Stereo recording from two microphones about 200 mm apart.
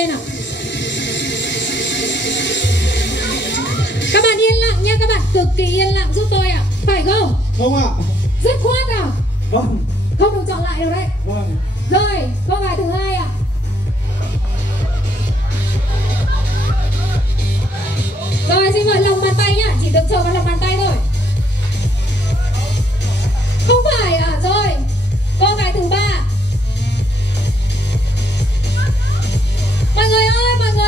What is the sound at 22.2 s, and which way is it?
Music, 60° left (ahead or behind).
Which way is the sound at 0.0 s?
65° left (ahead or behind).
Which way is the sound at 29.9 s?
60° left (ahead or behind).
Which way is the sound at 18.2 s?
55° left (ahead or behind).